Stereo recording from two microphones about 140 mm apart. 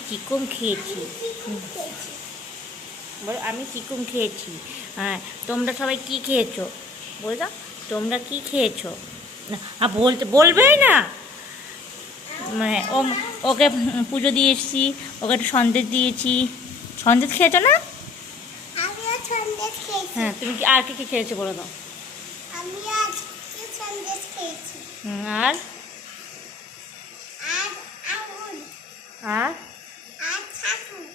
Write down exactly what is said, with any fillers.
চিকন খেয়েছি বলো, আমি চিকন খেয়েছি। হ্যাঁ, তোমরা সবাই কি খেয়েছো বলে দাও, তোমরা কি খেয়েছো? না বলতে বলবেই না। মানে ও ওকে পুজো দিয়ে এসেছি, ওকে একটু সন্দেশ দিয়েছি। সন্দেশ খেয়েছো না? হ্যাঁ, তুমি কি আর কি কি খেয়েছো বলে দাও? আর আর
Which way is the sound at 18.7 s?
45° left (ahead or behind).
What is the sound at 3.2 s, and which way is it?
Speech, 15° right (ahead or behind).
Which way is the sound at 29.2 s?
10° right (ahead or behind).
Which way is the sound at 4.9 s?
5° right (ahead or behind).